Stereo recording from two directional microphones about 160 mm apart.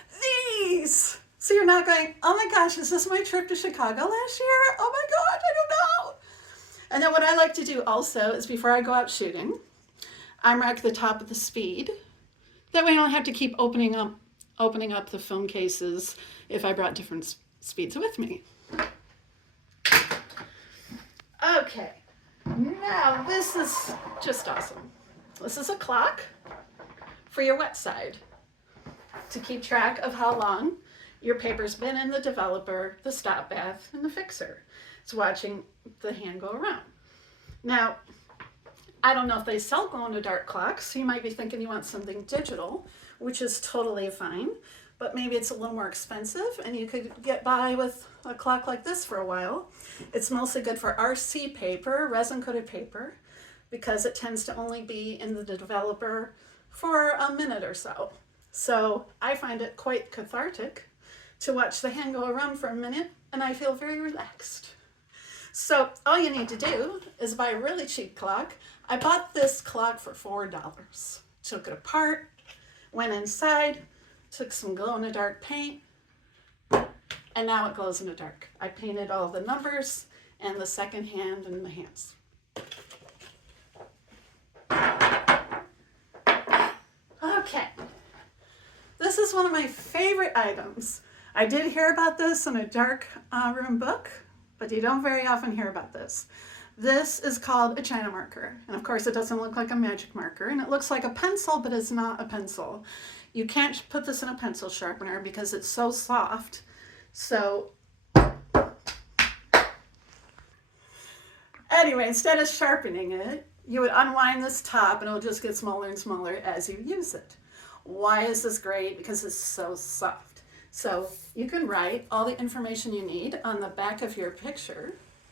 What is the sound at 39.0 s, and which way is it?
Speech, 35° left (ahead or behind).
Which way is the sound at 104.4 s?
25° left (ahead or behind).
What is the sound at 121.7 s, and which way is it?
A woman's voice, 25° left (ahead or behind).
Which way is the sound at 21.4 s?
30° left (ahead or behind).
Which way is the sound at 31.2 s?
30° left (ahead or behind).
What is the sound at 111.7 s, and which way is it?
A woman's voice, 25° left (ahead or behind).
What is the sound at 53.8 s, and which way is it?
Speech, 15° left (ahead or behind).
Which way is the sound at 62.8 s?
25° left (ahead or behind).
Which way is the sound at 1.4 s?
15° left (ahead or behind).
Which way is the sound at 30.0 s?
15° left (ahead or behind).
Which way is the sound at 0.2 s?
15° left (ahead or behind).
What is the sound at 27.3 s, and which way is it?
Speech, 35° left (ahead or behind).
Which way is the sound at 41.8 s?
25° left (ahead or behind).